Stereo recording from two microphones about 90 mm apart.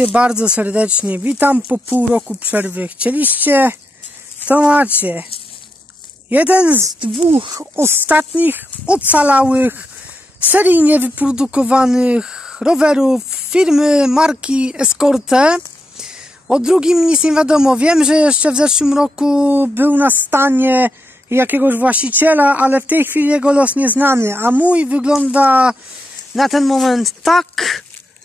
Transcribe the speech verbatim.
Bardzo serdecznie witam po pół roku przerwy. Chcieliście, to macie. Jeden z dwóch ostatnich ocalałych, seryjnie wyprodukowanych rowerów firmy marki Escorte. O drugim nic nie wiadomo. Wiem, że jeszcze w zeszłym roku był na stanie jakiegoś właściciela, ale w tej chwili jego los nieznany. A mój wygląda na ten moment tak.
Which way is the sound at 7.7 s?
25° right (ahead or behind).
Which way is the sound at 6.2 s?
15° right (ahead or behind).